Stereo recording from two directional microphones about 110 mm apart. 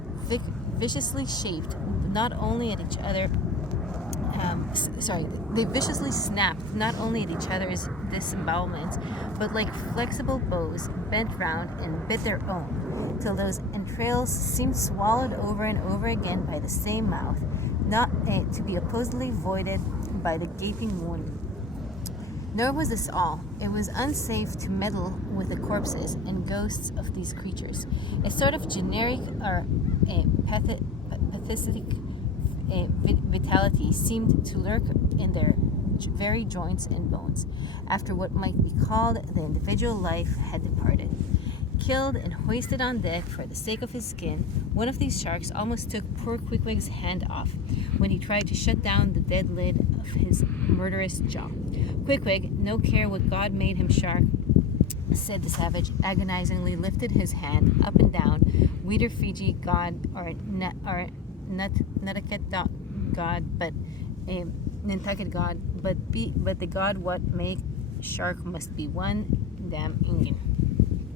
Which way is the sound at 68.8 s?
35° left (ahead or behind).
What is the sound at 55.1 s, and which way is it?
Speech, 45° left (ahead or behind).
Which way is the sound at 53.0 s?
60° left (ahead or behind).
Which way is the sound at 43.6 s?
60° left (ahead or behind).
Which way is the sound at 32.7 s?
50° left (ahead or behind).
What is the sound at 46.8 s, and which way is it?
Speech, 55° left (ahead or behind).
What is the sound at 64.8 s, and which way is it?
Speech, 35° left (ahead or behind).